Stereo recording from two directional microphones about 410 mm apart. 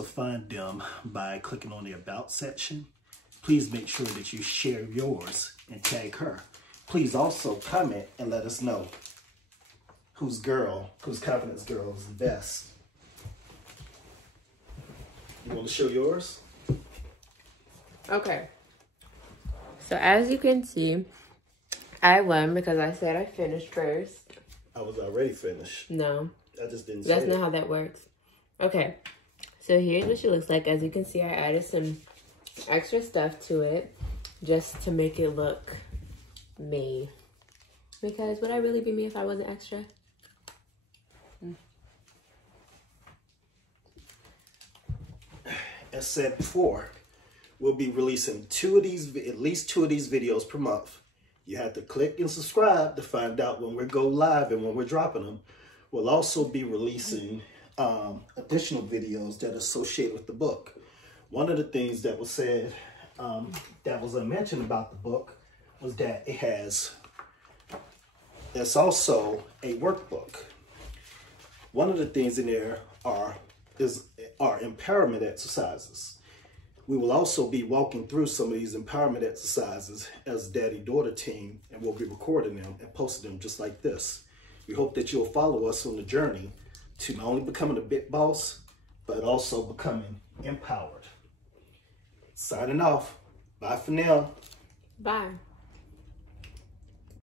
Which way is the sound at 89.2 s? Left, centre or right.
Centre.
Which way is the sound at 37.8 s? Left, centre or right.
Centre.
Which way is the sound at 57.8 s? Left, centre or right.
Centre.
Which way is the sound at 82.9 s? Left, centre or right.
Centre.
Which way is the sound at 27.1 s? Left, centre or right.
Centre.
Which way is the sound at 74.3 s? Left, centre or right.
Centre.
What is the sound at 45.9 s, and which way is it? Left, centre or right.
Speech, centre.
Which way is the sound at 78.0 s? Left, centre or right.
Centre.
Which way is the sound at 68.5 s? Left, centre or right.
Centre.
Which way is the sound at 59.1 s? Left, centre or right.
Centre.